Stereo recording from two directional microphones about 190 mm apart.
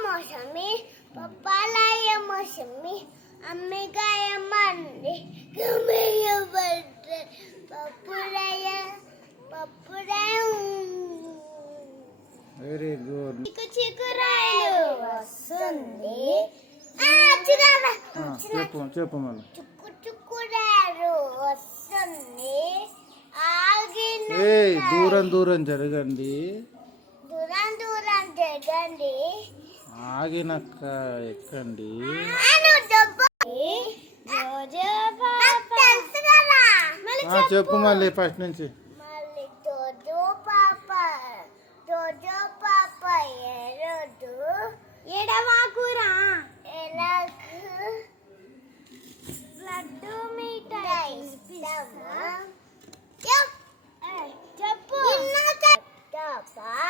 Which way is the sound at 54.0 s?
30° right (ahead or behind).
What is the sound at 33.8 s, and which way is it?
Babbling, 10° left (ahead or behind).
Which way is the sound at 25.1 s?
25° left (ahead or behind).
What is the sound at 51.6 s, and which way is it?
A child's voice, 15° left (ahead or behind).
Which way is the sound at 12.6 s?
15° left (ahead or behind).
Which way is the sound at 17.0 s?
10° left (ahead or behind).